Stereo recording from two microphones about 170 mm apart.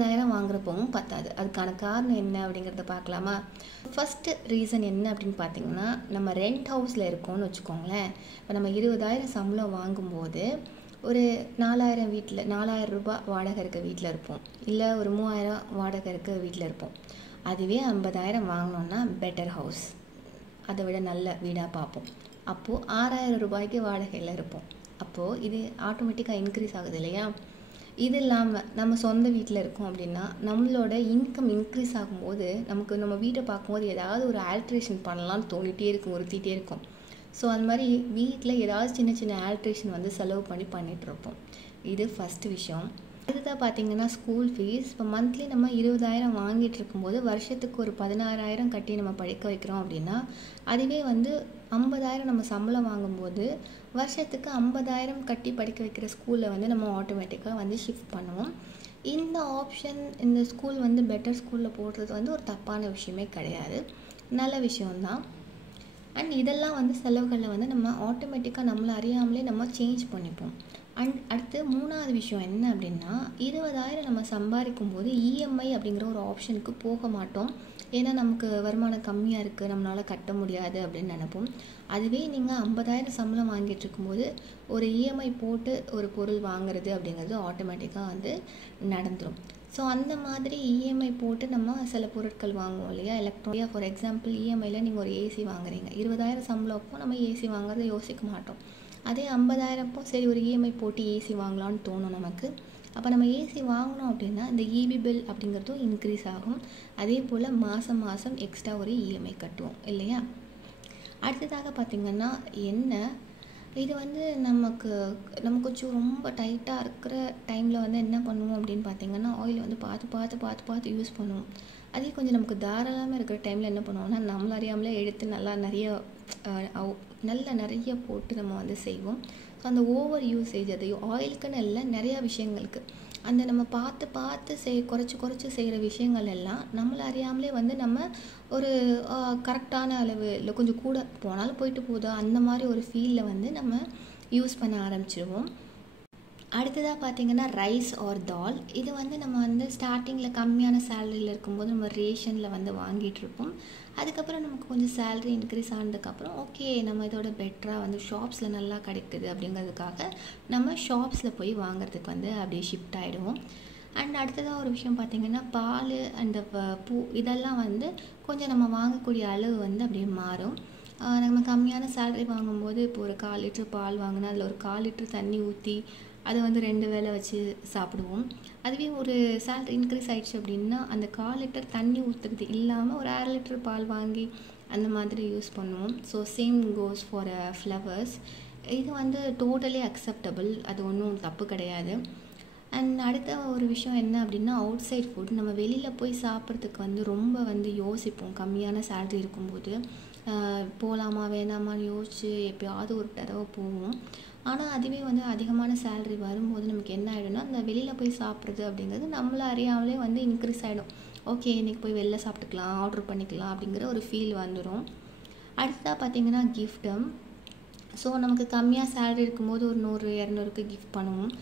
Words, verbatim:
ஐம்பதாயிரம் வாங்குறப்பவும் பத்தாது. அதுக்கான காரணம் என்ன அப்படிங்கிறத பார்க்கலாமா? ஃபஸ்ட்டு ரீசன் என்ன அப்படின்னு பார்த்தீங்கன்னா, நம்ம ரெண்ட் ஹவுஸில் இருக்கோம்னு வச்சுக்கோங்களேன். இப்போ நம்ம இருபதாயிரம் சம்பளம் வாங்கும்போது ஒரு நாலாயிரம் வீட்டில் நாலாயிரம் ரூபாய் வாடகை இருக்க வீட்டில் இருப்போம், இல்லை ஒரு மூவாயிரம் வாடகை இருக்க வீட்டில் இருப்போம். அதுவே ஐம்பதாயிரம் வாங்கினோன்னா பெட்டர் ஹவுஸ், அதை விட நல்ல வீடாக பார்ப்போம். அப்போது ஆறாயிரம் ரூபாய்க்கு வாடகையில் இருப்போம். அப்போது இது ஆட்டோமேட்டிக்காக இன்க்ரீஸ் ஆகுது இல்லையா? இது இல்லாமல் நம்ம சொந்த வீட்டில் இருக்கோம் அப்படின்னா நம்மளோட இன்கம் இன்க்ரீஸ் ஆகும்போது நமக்கு நம்ம வீட்டை பார்க்கும்போது ஏதாவது ஒரு ஆல்ட்ரேஷன் பண்ணலாம்னு தோணிகிட்டே இருக்கும், உறுத்திட்டே இருக்கும். ஸோ அந்த மாதிரி வீட்டில் ஏதாவது சின்ன சின்ன ஆல்ட்ரேஷன் வந்து செலவு பண்ணி பண்ணிகிட்ருப்போம். இது ஃபஸ்ட்டு விஷயம். அடுத்ததாக பார்த்திங்கன்னா ஸ்கூல் ஃபீஸ். இப்போ மந்த்லி நம்ம இருபதாயிரம் வாங்கிட்டு இருக்கும்போது வருஷத்துக்கு ஒரு பதினாறாயிரம் கட்டி நம்ம படிக்க வைக்கிறோம் அப்படின்னா, அதுவே வந்து ஐம்பதாயிரம் நம்ம சம்பளம் வாங்கும்போது வருஷத்துக்கு ஐம்பதாயிரம் கட்டி படிக்க வைக்கிற ஸ்கூலில் வந்து நம்ம ஆட்டோமேட்டிக்காக வந்து ஷிஃப்ட் பண்ணுவோம். இந்த ஆப்ஷன் இந்த ஸ்கூல் வந்து பெட்டர் ஸ்கூலில் போடுறது வந்து ஒரு தப்பான விஷயமே கிடையாது, நல்ல விஷயம்தான். அண்ட் இதெல்லாம் வந்து செலவுகளில் வந்து நம்ம ஆட்டோமேட்டிக்காக நம்மளை அறியாமலே நம்ம சேஞ்ச் பண்ணிப்போம். அண்ட் அடுத்து மூணாவது விஷயம் என்ன அப்படின்னா, இருபதாயிரம் நம்ம சம்பாதிக்கும் போது இஎம்ஐ அப்படிங்கிற ஒரு ஆப்ஷனுக்கு போக மாட்டோம். ஏன்னா நமக்கு வருமானம் கம்மியாக இருக்குது, நம்மளால் கட்ட முடியாது அப்படின்னு நினைப்போம். அதுவே நீங்கள் ஐம்பதாயிரம் சம்பளம் வாங்கிட்டு இருக்கும்போது ஒரு இஎம்ஐ போட்டு ஒரு பொருள் வாங்குறது அப்படிங்கிறது ஆட்டோமேட்டிக்காக வந்து நடந்துடும். ஸோ அந்த மாதிரி இஎம்ஐ போட்டு நம்ம சில பொருட்கள் வாங்குவோம் இல்லையா, எலக்ட்ரானிக். ஃபார் எக்ஸாம்பிள் இஎம்ஐயில் நீங்கள் ஒரு ஏசி வாங்குறீங்க, இருபதாயிரம் சம்பளம் அப்போ நம்ம ஏசி வாங்குறத யோசிக்க மாட்டோம். அதே ஐம்பதாயிரப்போ சரி ஒரு இஎம்ஐ போட்டு ஏசி வாங்கலான்னு தோணும் நமக்கு. அப்போ நம்ம ஏசி வாங்கினோம் அப்படின்னா இந்த இபி பில் அப்படிங்கிறதும் இன்க்ரீஸ் ஆகும். அதே போல் மாதம் மாதம் எக்ஸ்ட்ரா ஒரு இஎம்ஐ கட்டுவோம் இல்லையா. அடுத்ததாக பார்த்திங்கன்னா என்ன, இது வந்து நமக்கு நம்ம கொஞ்சம் ரொம்ப டைட்டாக இருக்கிற டைமில் வந்து என்ன பண்ணுவோம் அப்படின்னு பார்த்திங்கன்னா, ஆயில் வந்து பார்த்து பார்த்து பார்த்து பார்த்து யூஸ் பண்ணுவோம். அதே கொஞ்சம் நமக்கு தாராளமாக இருக்கிற டைமில் என்ன பண்ணுவோம்னா, நம்மள அறியாமலே எடுத்து நல்லா நிறைய நல்ல நிறைய போட்டு நம்ம வந்து செய்வோம். ஸோ அந்த ஓவர் யூசேஜ், அது ஆயிலுக்குன்னு இல்லை, நிறையா விஷயங்களுக்கு அந்த நம்ம பார்த்து பார்த்து செய் குறைச்சி குறைச்சி செய்கிற விஷயங்கள் எல்லாம் நம்மளை அறியாமலே வந்து நம்ம ஒரு கரெக்டான அளவு இல்லை கொஞ்சம் கூட போனாலும் போயிட்டு போதா அந்த மாதிரி ஒரு ஃபீலில் வந்து நம்ம யூஸ் பண்ண ஆரம்பிச்சிடுவோம். அடுத்ததாக பார்த்திங்கன்னா ரைஸ் ஆர் தால். இது வந்து நம்ம வந்து ஸ்டார்டிங்கில் கம்மியான சேலரியில் இருக்கும்போது நம்ம ரேஷனில் வந்து வாங்கிட்டுருப்போம். அதுக்கப்புறம் நமக்கு கொஞ்சம் சேலரி இன்க்ரீஸ் ஆனதுக்கப்புறம் ஓகே நம்ம இதோட பெட்டராக வந்து ஷாப்ஸில் நல்லா கிடைக்குது அப்படிங்கிறதுக்காக நம்ம ஷாப்ஸில் போய் வாங்குறதுக்கு வந்து அப்படியே ஷிஃப்ட் ஆகிடுவோம். அண்ட் அடுத்ததாக ஒரு விஷயம் பார்த்திங்கன்னா பால் அந்த பூ இதெல்லாம் வந்து கொஞ்சம் நம்ம வாங்கக்கூடிய அளவு வந்து அப்படியே மாறும். நம்ம கம்மியான சேலரி வாங்கும்போது இப்போ ஒரு கால் லிட்ரு பால் வாங்கினா அதில் ஒரு கால் லிட்ரு தண்ணி ஊற்றி அதை வந்து ரெண்டு வேளை வச்சு சாப்பிடுவோம். அதுவே ஒரு சேலரி இன்க்ரீஸ் ஆகிடுச்சு அப்படின்னா அந்த கால் லிட்டர் தண்ணி ஊற்றுறது இல்லாமல் ஒரு அரை லிட்டர் பால் வாங்கி அந்த மாதிரி யூஸ் பண்ணுவோம். So same goes for flowers. இது வந்து டோட்டலி அக்செப்டபிள், அது ஒன்றும் தப்பு கிடையாது. அண்ட் அடுத்த ஒரு விஷயம் என்ன அப்படின்னா அவுட் சைட் ஃபுட். நம்ம வெளியில் போய் சாப்பிட்றதுக்கு வந்து ரொம்ப வந்து யோசிப்போம். கம்மியான சேலரி இருக்கும்போது போகலாமா வேணாமான்னு யோசிச்சு எப்போயாவது ஒரு தடவை போவோம். ஆனால் அதுவே வந்து அதிகமான சேலரி வரும்போது நமக்கு என்ன ஆகிடும்னா அந்த வெளியில் போய் சாப்பிட்றது அப்படிங்கிறது நம்மளை அறியாமலே வந்து இன்க்ரீஸ் ஆகிடும். ஓகே இன்றைக்கி போய் வெளில சாப்பிட்டுக்கலாம், ஆர்டர் பண்ணிக்கலாம் அப்படிங்கிற ஒரு ஃபீல் வந்துடும். அடுத்ததாக பார்த்திங்கன்னா கிஃப்ட்டும். ஸோ நமக்கு கம்மியாக சேலரி இருக்கும்போது ஒரு நூறு இரநூறுக்கு கிஃப்ட் பண்ணுவோம்.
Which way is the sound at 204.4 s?
30° right (ahead or behind).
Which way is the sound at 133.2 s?
30° right (ahead or behind).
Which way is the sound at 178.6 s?
35° right (ahead or behind).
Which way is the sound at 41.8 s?
25° right (ahead or behind).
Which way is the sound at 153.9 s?
25° right (ahead or behind).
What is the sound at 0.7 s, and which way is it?
A woman's voice, 25° right (ahead or behind).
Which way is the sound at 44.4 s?
30° right (ahead or behind).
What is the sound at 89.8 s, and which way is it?
A woman's voice, 30° right (ahead or behind).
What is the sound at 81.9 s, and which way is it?
A woman's voice, 30° right (ahead or behind).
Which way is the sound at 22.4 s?
25° right (ahead or behind).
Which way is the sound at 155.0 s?
30° right (ahead or behind).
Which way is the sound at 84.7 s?
30° right (ahead or behind).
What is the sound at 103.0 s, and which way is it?
A woman's voice, 30° right (ahead or behind).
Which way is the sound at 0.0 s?
25° right (ahead or behind).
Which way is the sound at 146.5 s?
30° right (ahead or behind).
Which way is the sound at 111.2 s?
30° right (ahead or behind).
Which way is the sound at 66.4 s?
25° right (ahead or behind).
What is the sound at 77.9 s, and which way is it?
A woman's voice, 30° right (ahead or behind).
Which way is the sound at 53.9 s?
25° right (ahead or behind).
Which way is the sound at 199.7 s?
30° right (ahead or behind).